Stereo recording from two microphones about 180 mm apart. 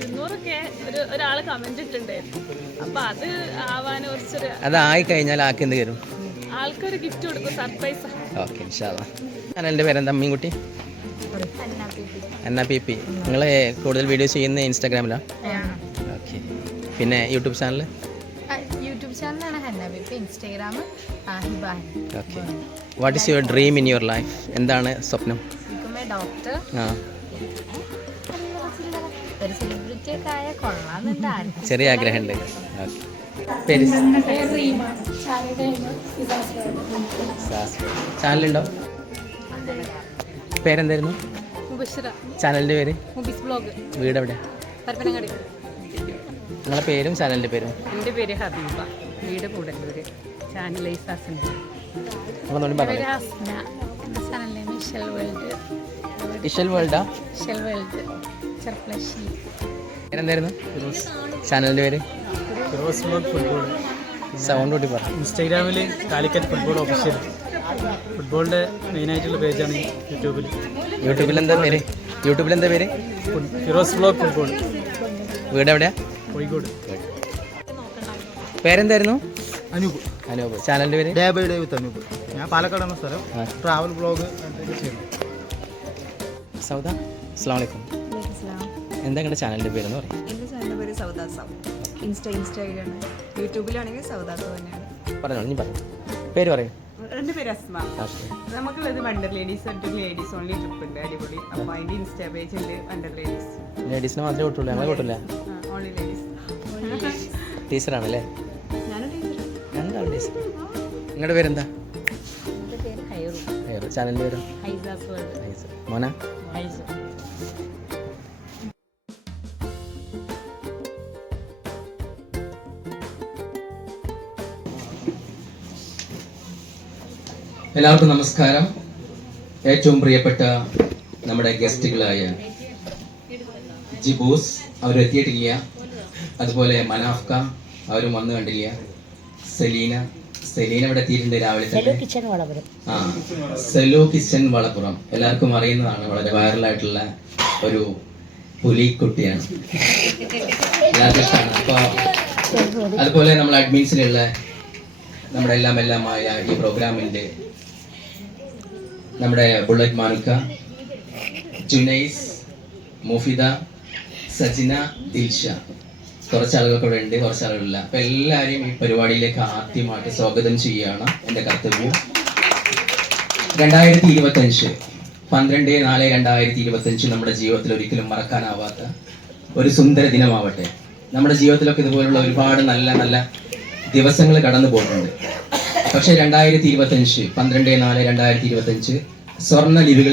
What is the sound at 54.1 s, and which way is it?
Music, centre (ahead or behind).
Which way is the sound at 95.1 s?
5° right (ahead or behind).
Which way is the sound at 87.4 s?
Centre (ahead or behind).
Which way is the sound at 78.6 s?
5° right (ahead or behind).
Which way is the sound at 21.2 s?
10° right (ahead or behind).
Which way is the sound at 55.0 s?
Centre (ahead or behind).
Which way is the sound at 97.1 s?
10° left (ahead or behind).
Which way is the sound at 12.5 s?
10° right (ahead or behind).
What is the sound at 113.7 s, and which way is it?
Music, 15° right (ahead or behind).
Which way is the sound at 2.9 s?
Centre (ahead or behind).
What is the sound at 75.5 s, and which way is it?
Speech, 10° right (ahead or behind).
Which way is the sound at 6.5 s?
Centre (ahead or behind).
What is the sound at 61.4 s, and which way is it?
Speech, 15° right (ahead or behind).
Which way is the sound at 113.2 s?
Centre (ahead or behind).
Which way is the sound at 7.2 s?
Centre (ahead or behind).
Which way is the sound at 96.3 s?
15° right (ahead or behind).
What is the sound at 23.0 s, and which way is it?
A woman's voice, centre (ahead or behind).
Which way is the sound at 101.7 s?
15° left (ahead or behind).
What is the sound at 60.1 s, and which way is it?
Speech, 10° right (ahead or behind).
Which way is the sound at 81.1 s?
5° left (ahead or behind).